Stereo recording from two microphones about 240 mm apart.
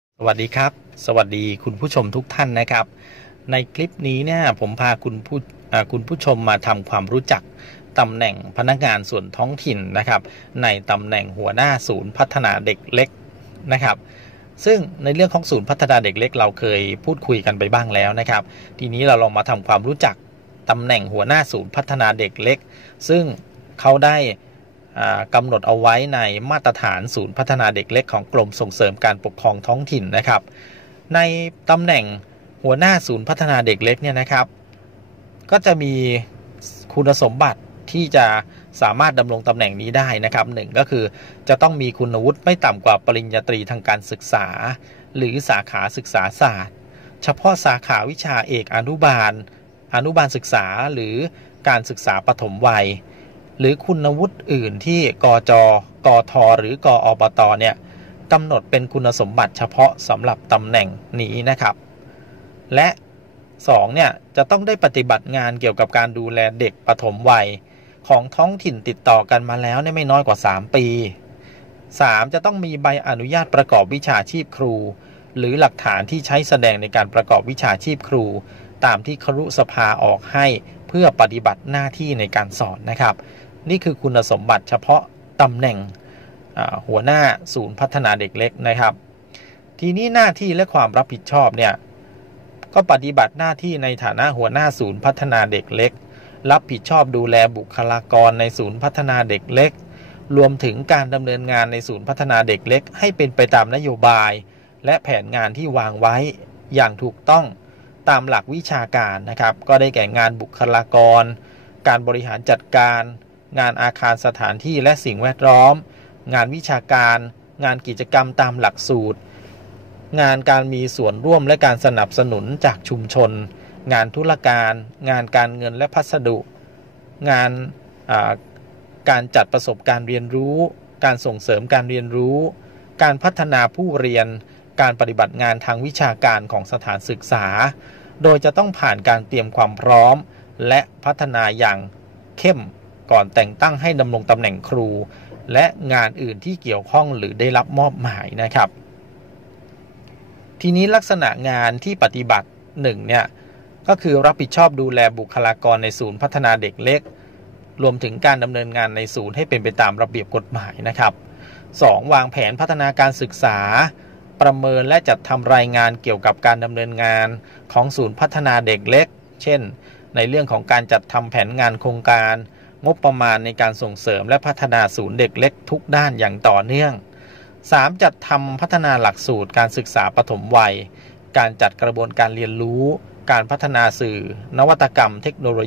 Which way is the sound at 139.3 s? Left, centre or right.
Right.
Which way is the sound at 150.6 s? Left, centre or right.
Right.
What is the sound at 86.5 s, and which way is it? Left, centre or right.
Speech, right.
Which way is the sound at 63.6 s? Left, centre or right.
Right.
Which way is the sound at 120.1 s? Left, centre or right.
Right.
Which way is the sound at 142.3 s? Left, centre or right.
Right.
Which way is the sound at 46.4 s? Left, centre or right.
Right.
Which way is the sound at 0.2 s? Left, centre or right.
Right.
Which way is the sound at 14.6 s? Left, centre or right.
Right.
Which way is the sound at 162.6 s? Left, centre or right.
Right.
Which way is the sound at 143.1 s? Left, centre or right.
Right.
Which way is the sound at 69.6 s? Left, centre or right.
Right.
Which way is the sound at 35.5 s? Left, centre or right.
Right.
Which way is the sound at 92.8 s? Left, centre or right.
Right.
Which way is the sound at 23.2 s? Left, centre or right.
Right.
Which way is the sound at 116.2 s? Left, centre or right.
Right.